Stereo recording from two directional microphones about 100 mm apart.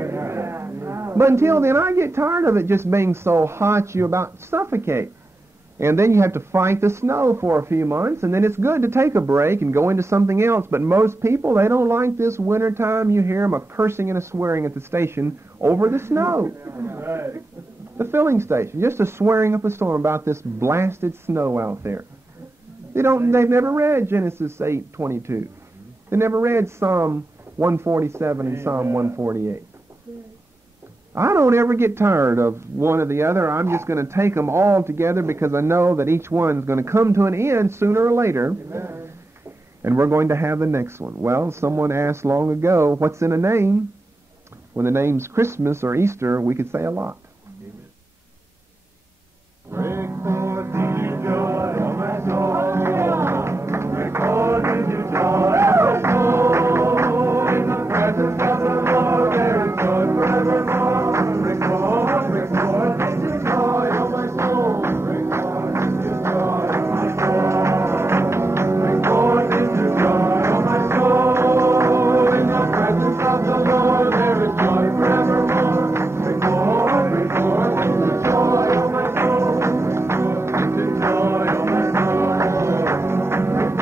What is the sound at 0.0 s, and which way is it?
A man's voice, 25° right (ahead or behind).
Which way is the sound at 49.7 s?
25° right (ahead or behind).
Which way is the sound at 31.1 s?
25° right (ahead or behind).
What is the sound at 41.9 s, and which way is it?
Speech, 25° right (ahead or behind).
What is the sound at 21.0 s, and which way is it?
Speech, 25° right (ahead or behind).